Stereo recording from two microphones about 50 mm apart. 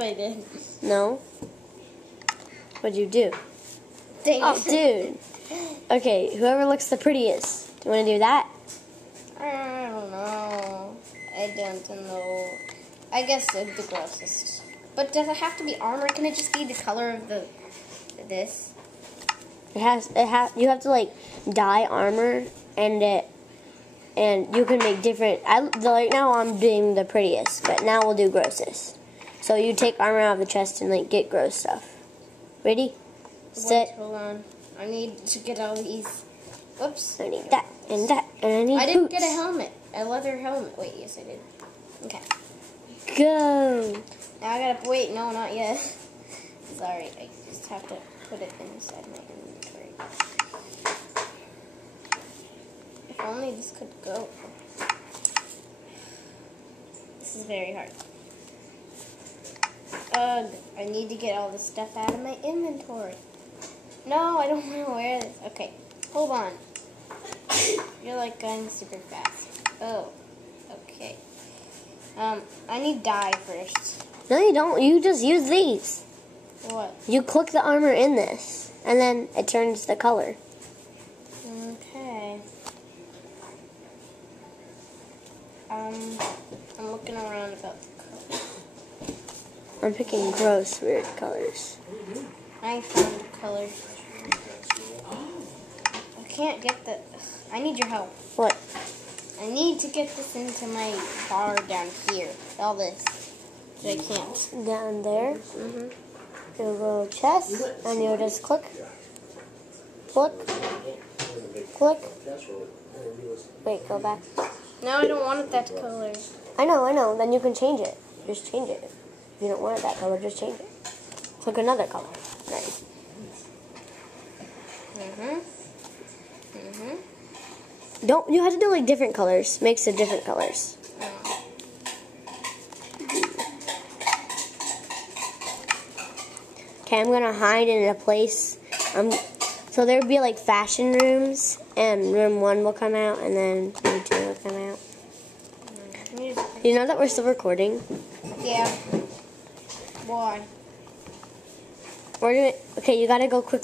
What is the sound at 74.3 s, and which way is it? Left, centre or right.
A woman's voice, centre.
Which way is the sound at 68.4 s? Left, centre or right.
Right.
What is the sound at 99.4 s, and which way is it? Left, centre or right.
Speech, right.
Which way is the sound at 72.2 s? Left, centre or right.
Centre.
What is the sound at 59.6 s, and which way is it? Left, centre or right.
Tick-tock, centre.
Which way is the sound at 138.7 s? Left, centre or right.
Centre.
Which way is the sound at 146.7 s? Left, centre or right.
Centre.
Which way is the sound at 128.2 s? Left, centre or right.
Left.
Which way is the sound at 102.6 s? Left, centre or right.
Right.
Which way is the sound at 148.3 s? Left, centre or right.
Right.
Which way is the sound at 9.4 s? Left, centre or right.
Centre.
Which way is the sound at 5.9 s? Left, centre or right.
Centre.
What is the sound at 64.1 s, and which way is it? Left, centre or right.
A woman's voice, right.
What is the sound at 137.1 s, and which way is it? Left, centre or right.
A woman's voice, left.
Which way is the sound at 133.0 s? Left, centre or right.
Centre.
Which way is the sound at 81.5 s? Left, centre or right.
Right.